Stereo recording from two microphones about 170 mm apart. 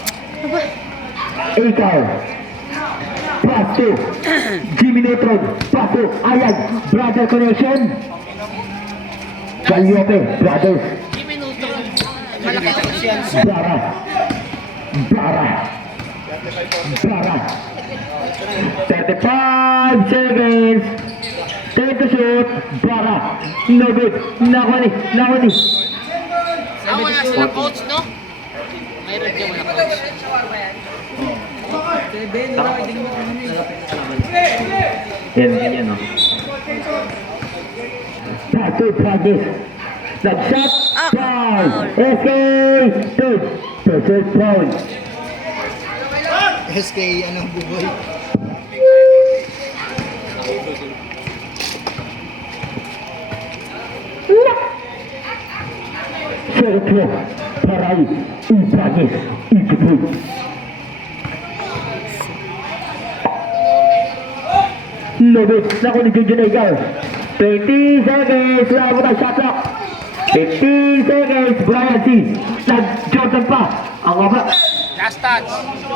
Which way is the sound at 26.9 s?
20° left (ahead or behind).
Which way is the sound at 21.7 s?
50° right (ahead or behind).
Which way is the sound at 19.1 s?
55° right (ahead or behind).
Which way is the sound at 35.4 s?
55° right (ahead or behind).